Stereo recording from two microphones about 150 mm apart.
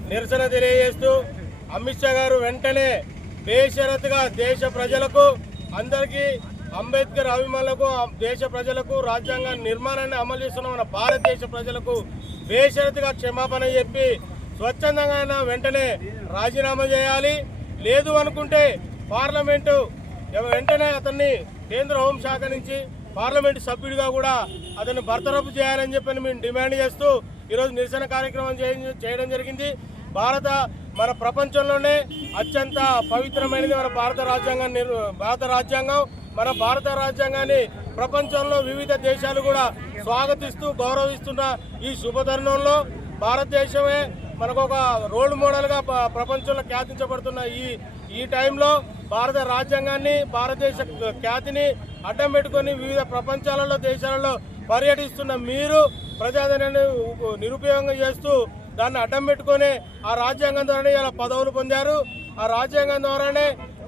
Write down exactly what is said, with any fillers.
నిరసన తెలియజేస్తూ అమిత్ షా గారు వెంటనే బేషరతుగా దేశ ప్రజలకు అందరికీ అంబేద్కర్ అభిమానులకు దేశ ప్రజలకు రాజ్యాంగ నిర్మాణాన్ని అమలు చేస్తున్న మన భారతదేశ ప్రజలకు బేషరతుగా క్షమాపణ చెప్పి స్వచ్ఛందంగా వెంటనే రాజీనామా చేయాలి. లేదు అనుకుంటే పార్లమెంటు వెంటనే అతన్ని కేంద్ర హోంశాఖ నుంచి పార్లమెంటు సభ్యుడిగా కూడా అతన్ని బర్తరఫ్ చేయాలని చెప్పని మేము డిమాండ్ చేస్తూ ఈరోజు నిరసన కార్యక్రమం చేయడం జరిగింది. భారత మన ప్రపంచంలోనే అత్యంత పవిత్రమైనది మన భారత రాజ్యాంగం. భారత రాజ్యాంగం మన భారత రాజ్యాంగాన్ని ప్రపంచంలో వివిధ దేశాలు కూడా స్వాగతిస్తూ గౌరవిస్తున్న ఈ శుభతరుణంలో భారతదేశమే మనకు ఒక రోల్ మోడల్గా ప్రపంచంలో ఖ్యాతించబడుతున్న ఈ ఈ టైంలో భారత రాజ్యాంగాన్ని భారతదేశ ఖ్యాతిని అడ్డం పెట్టుకొని వివిధ ప్రపంచాలలో దేశాలలో పర్యటిస్తున్న మీరు ప్రజాధనాన్ని నిరుపయోగం చేస్తూ దాన్ని అడ్డం పెట్టుకొని ఆ రాజ్యాంగం ద్వారానే ఇలా పదవులు పొందారు. ఆ రాజ్యాంగం ద్వారానే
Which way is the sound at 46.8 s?
35° left (ahead or behind).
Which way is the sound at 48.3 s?
10° left (ahead or behind).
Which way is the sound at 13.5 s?
10° left (ahead or behind).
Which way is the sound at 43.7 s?
10° left (ahead or behind).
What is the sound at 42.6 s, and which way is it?
Vehicle, 10° left (ahead or behind).